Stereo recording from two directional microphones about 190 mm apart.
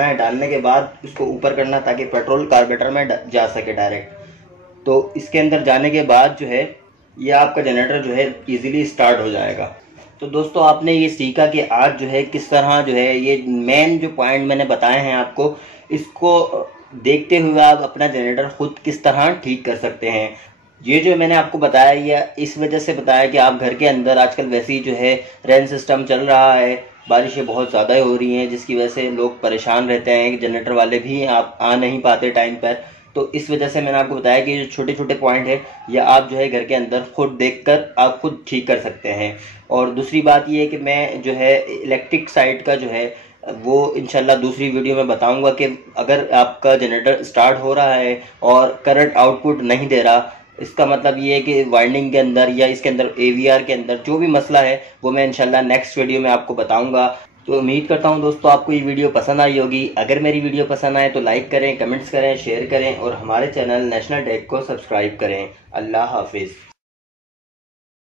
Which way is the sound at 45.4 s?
35° right (ahead or behind).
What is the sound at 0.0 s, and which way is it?
Speech, 40° right (ahead or behind).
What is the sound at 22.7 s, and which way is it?
A man's voice, 35° right (ahead or behind).